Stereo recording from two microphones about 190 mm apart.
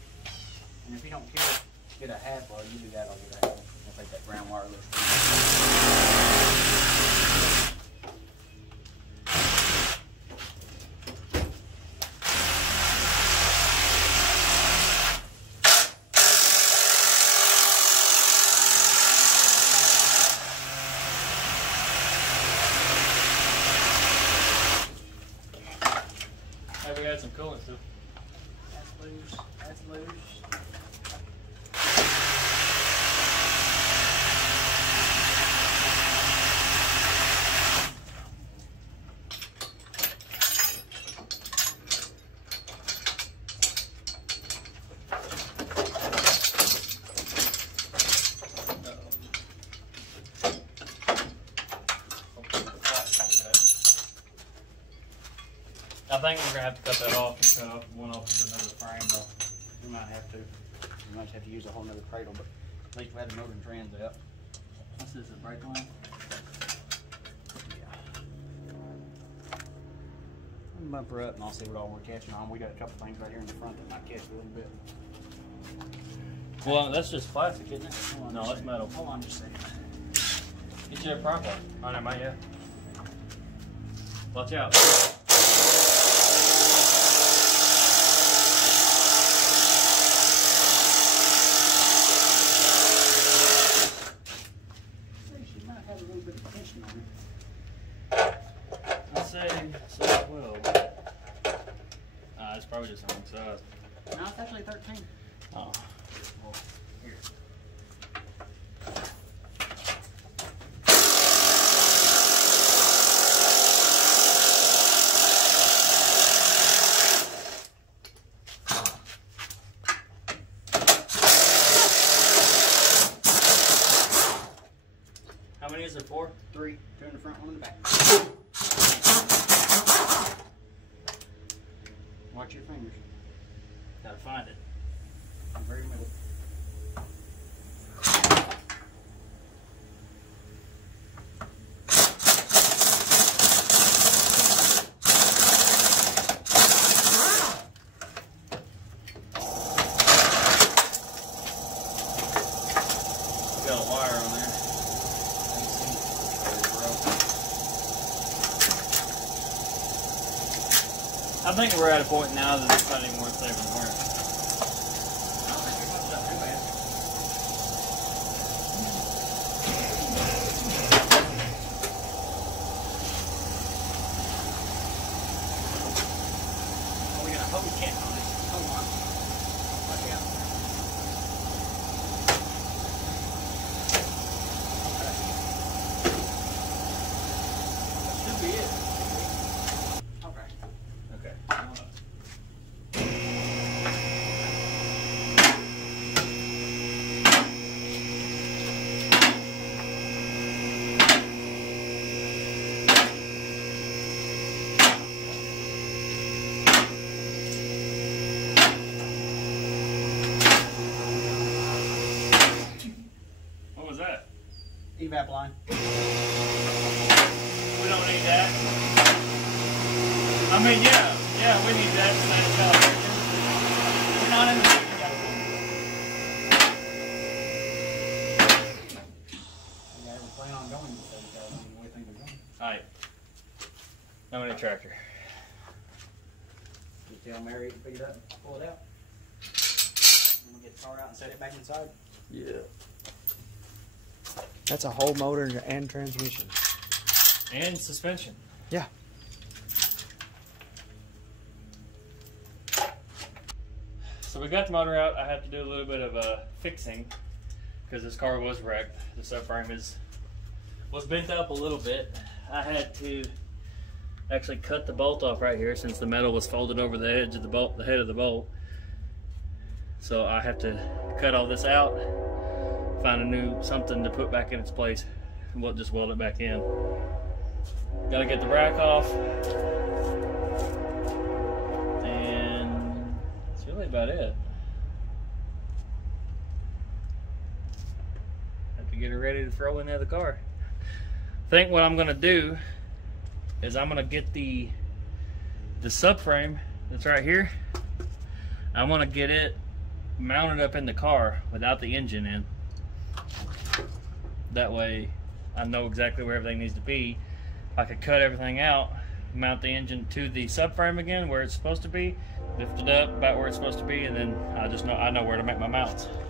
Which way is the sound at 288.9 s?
55° right (ahead or behind).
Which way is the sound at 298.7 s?
70° right (ahead or behind).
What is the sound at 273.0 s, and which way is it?
A man's voice, 55° right (ahead or behind).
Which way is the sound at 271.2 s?
50° right (ahead or behind).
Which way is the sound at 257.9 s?
55° right (ahead or behind).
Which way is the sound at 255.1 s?
55° right (ahead or behind).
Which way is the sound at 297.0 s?
65° right (ahead or behind).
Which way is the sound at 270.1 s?
55° right (ahead or behind).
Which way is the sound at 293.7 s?
55° right (ahead or behind).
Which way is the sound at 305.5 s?
60° right (ahead or behind).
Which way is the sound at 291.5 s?
55° right (ahead or behind).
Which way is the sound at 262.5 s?
30° right (ahead or behind).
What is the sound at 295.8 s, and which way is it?
Speech, 50° right (ahead or behind).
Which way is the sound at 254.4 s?
25° right (ahead or behind).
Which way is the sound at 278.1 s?
45° right (ahead or behind).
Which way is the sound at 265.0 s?
45° right (ahead or behind).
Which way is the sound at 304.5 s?
45° right (ahead or behind).